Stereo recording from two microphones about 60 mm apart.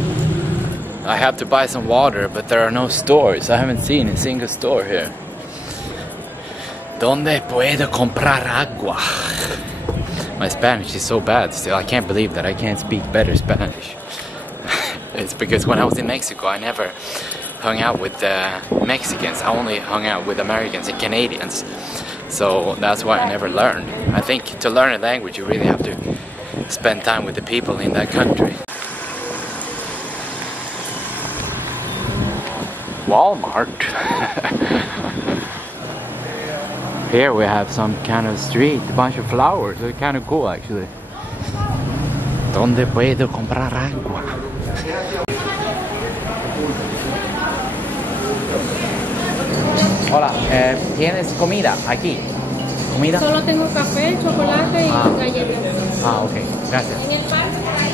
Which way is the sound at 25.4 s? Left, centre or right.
Centre.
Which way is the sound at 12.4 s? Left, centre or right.
Right.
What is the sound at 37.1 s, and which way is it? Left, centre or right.
Speech, right.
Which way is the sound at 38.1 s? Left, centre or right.
Right.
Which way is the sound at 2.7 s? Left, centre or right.
Right.